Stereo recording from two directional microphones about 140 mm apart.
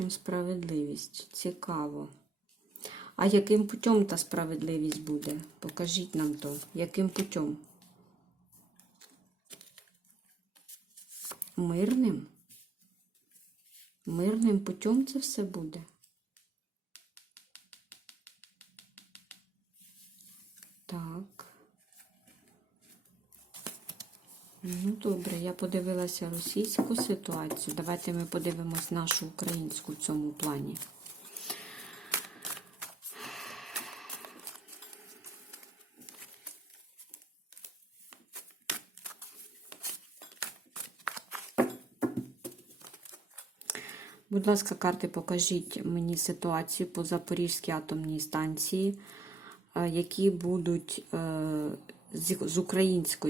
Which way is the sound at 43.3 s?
20° right (ahead or behind).